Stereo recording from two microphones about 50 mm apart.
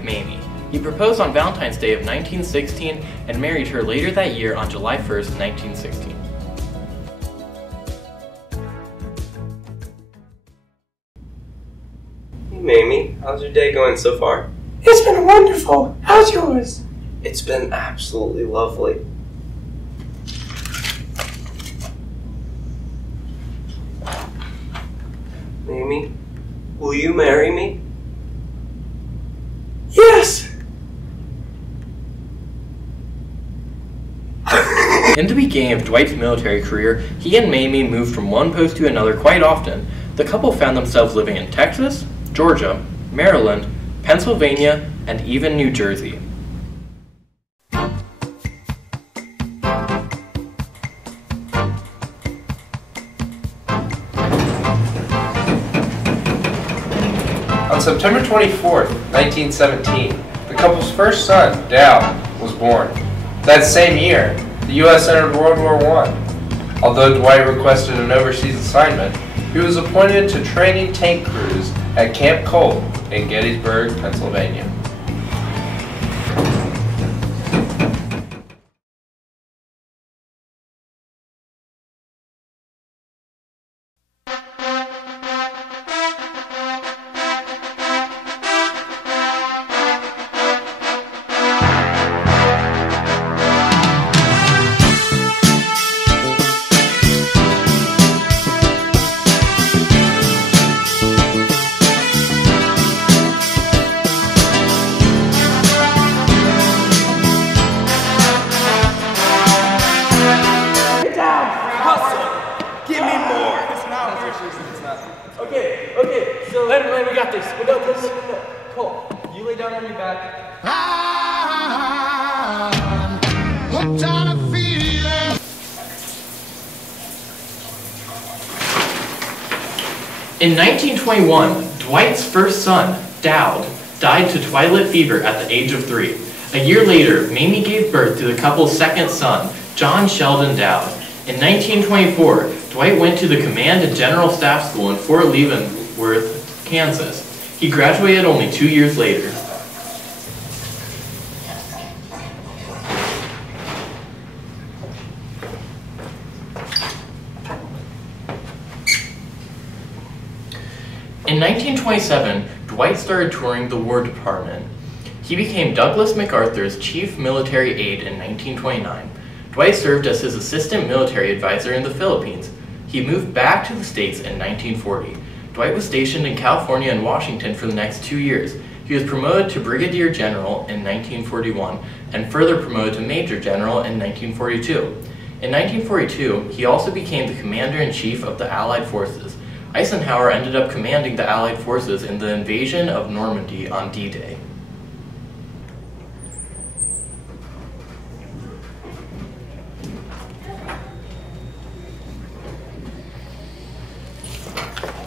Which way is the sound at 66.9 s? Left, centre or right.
Centre.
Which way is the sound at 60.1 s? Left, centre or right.
Centre.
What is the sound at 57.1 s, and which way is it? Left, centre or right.
Music, left.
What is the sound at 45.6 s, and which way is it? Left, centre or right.
Speech, centre.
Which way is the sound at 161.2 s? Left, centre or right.
Centre.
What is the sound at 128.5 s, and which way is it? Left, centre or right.
Drawer open or close, centre.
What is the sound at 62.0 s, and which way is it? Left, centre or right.
Music, centre.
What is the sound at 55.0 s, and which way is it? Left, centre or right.
Music, centre.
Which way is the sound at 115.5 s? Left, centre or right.
Centre.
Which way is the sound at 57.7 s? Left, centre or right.
Centre.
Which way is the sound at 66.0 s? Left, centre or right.
Centre.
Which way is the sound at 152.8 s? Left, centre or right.
Centre.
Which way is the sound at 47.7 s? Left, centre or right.
Centre.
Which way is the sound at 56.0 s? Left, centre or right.
Centre.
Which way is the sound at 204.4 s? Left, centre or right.
Centre.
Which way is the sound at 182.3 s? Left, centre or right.
Centre.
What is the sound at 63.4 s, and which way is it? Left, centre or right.
Speech, centre.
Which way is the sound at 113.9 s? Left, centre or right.
Centre.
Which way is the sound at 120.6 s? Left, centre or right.
Centre.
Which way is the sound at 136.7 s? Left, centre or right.
Centre.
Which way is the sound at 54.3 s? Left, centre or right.
Centre.